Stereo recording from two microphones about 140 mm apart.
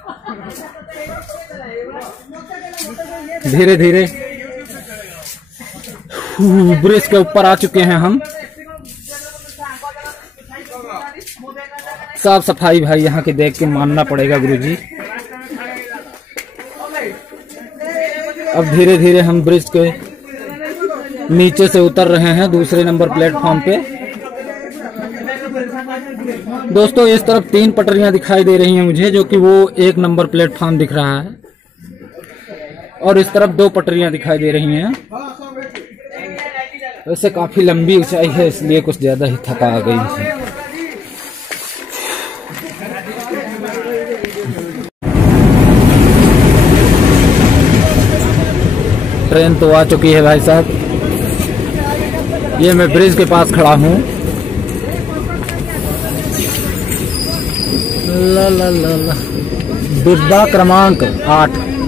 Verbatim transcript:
धीरे धीरे ब्रिज के ऊपर आ चुके हैं हम। साफ सफाई भाई यहाँ की देख के मानना पड़ेगा गुरुजी। अब धीरे धीरे हम ब्रिज के नीचे से उतर रहे हैं दूसरे नंबर प्लेटफॉर्म पे। दोस्तों इस तरफ तीन पटरियां दिखाई दे रही हैं मुझे, जो कि वो एक नंबर प्लेटफॉर्म दिख रहा है, और इस तरफ दो पटरियां दिखाई दे रही हैं। वैसे काफी लंबी ऊंचाई है, इसलिए कुछ ज्यादा ही थका आ गई है। ट्रेन तो आ चुकी है भाई साहब। ये मैं ब्रिज के पास खड़ा हूँ। ला ला ला ला डिब्बा क्रमांक आठ।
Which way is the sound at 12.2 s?
10° right (ahead or behind).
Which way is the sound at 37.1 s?
25° right (ahead or behind).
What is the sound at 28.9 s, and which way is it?
A man's voice, 5° left (ahead or behind).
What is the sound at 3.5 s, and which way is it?
A man's voice, 20° right (ahead or behind).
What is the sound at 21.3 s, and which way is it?
Speech, 15° right (ahead or behind).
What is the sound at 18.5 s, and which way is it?
Speech, 10° right (ahead or behind).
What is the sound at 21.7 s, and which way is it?
A man's voice, centre (ahead or behind).